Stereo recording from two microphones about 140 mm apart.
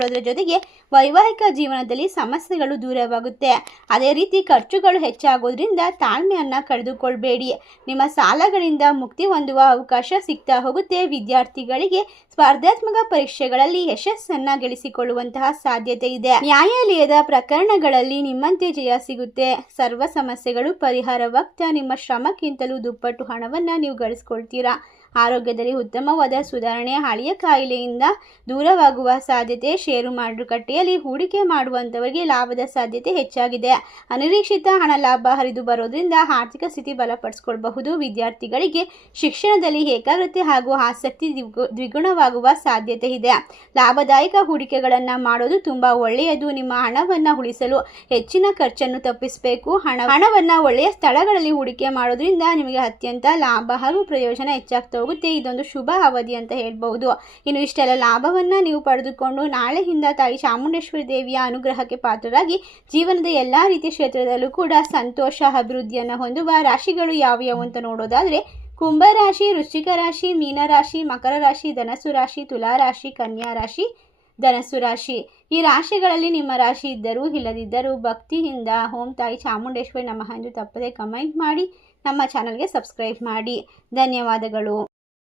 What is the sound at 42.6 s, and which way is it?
A woman's voice, 5° left (ahead or behind).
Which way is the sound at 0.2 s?
Centre (ahead or behind).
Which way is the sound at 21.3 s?
10° left (ahead or behind).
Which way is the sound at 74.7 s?
15° left (ahead or behind).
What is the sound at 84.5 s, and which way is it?
A woman's voice, 15° left (ahead or behind).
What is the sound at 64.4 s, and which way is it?
A woman's voice, 20° left (ahead or behind).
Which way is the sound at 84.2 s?
30° left (ahead or behind).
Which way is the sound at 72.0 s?
10° left (ahead or behind).